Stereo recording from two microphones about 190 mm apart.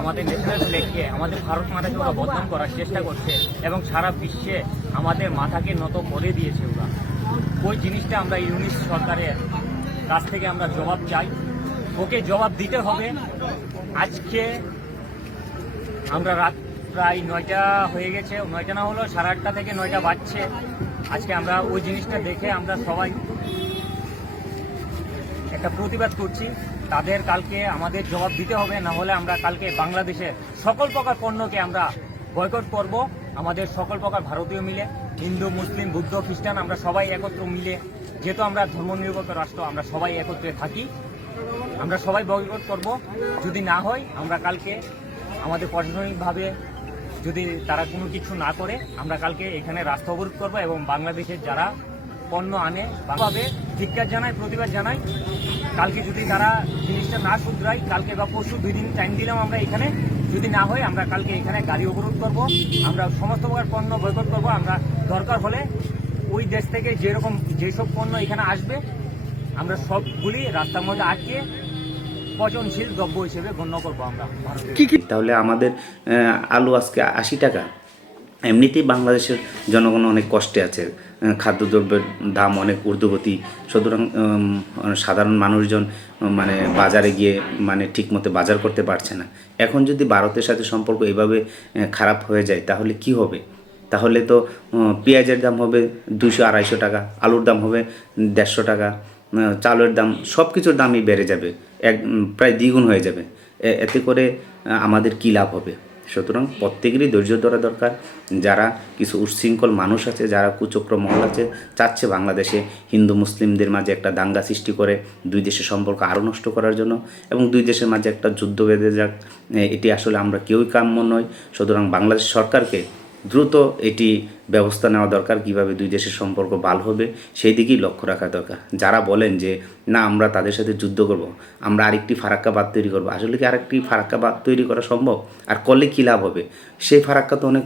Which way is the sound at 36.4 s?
15° right (ahead or behind).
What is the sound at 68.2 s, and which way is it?
Speech, 15° right (ahead or behind).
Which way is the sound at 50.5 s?
15° right (ahead or behind).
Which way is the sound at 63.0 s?
15° right (ahead or behind).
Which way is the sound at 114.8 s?
5° right (ahead or behind).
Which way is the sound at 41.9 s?
15° right (ahead or behind).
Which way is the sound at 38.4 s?
15° right (ahead or behind).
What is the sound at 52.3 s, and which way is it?
Speech, 15° right (ahead or behind).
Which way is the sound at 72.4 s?
15° right (ahead or behind).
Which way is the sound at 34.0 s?
20° right (ahead or behind).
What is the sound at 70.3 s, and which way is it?
Speech, 15° right (ahead or behind).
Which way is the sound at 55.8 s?
15° right (ahead or behind).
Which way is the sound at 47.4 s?
10° right (ahead or behind).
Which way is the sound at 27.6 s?
15° right (ahead or behind).